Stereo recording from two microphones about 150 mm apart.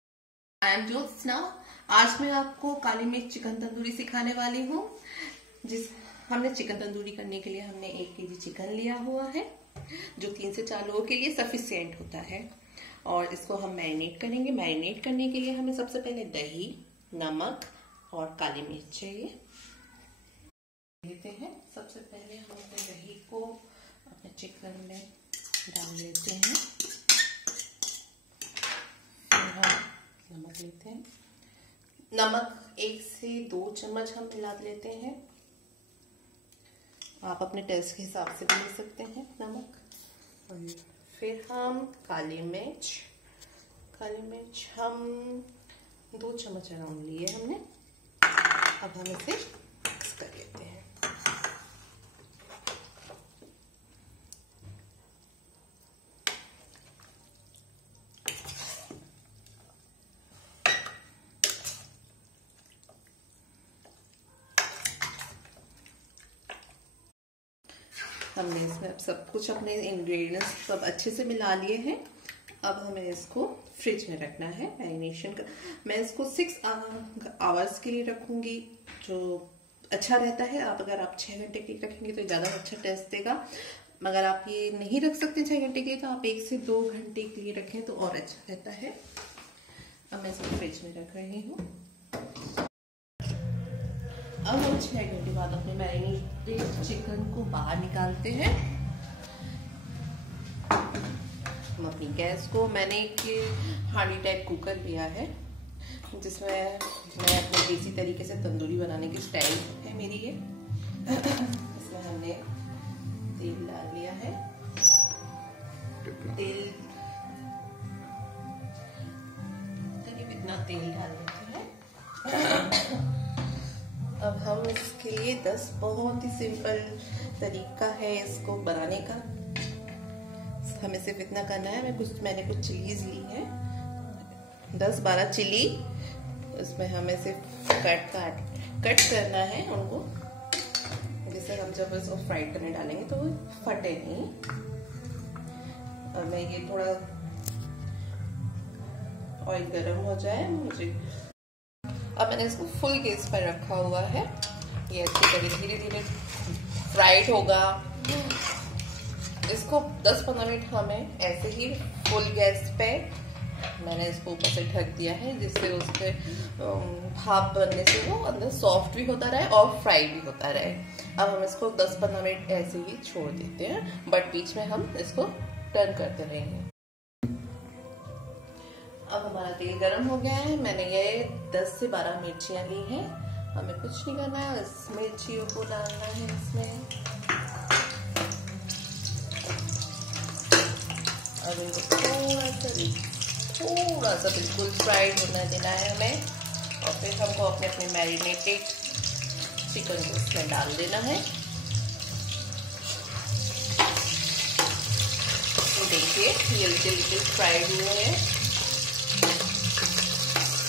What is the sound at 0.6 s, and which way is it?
A woman's voice, 90° right.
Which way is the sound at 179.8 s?
35° right (ahead or behind).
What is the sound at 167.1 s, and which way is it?
A woman's voice, 25° right (ahead or behind).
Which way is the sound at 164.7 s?
25° right (ahead or behind).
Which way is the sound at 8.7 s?
90° right.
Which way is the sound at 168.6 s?
35° right (ahead or behind).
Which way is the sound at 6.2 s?
90° right.